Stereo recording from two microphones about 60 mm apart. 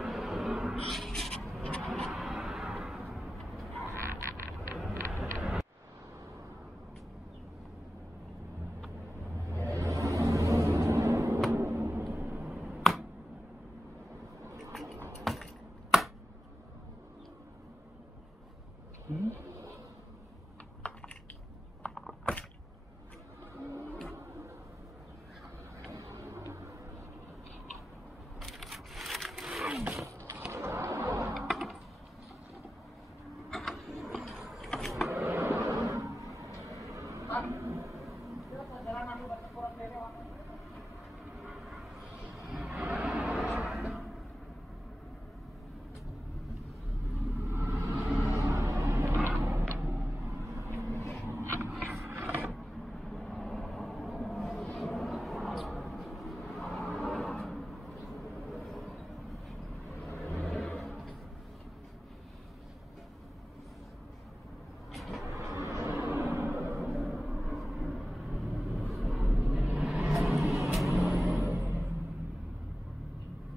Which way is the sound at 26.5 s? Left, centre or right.
Right.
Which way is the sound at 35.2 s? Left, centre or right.
Right.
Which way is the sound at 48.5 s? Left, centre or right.
Right.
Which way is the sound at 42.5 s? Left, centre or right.
Centre.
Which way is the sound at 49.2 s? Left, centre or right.
Right.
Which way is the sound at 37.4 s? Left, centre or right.
Right.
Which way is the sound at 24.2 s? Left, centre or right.
Right.